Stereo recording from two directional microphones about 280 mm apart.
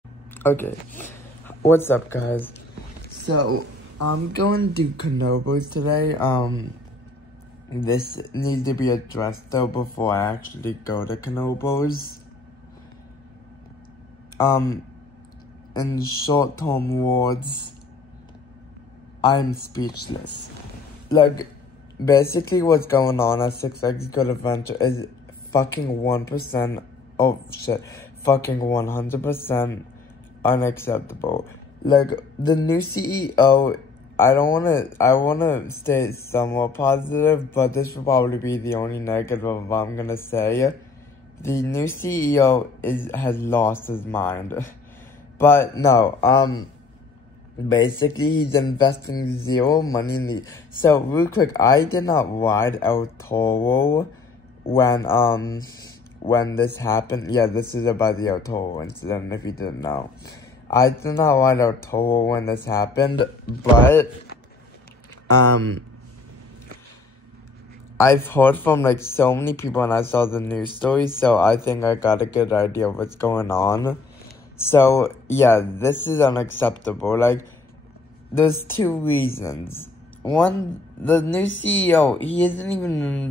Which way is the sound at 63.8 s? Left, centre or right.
Centre.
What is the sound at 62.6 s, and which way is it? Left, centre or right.
Speech, centre.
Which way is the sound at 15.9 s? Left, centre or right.
Centre.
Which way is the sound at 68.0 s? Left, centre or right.
Centre.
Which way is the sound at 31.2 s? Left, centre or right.
Centre.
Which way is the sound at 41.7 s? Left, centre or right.
Centre.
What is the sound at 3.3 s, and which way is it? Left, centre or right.
Speech, right.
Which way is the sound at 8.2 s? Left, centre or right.
Centre.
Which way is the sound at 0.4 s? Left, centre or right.
Centre.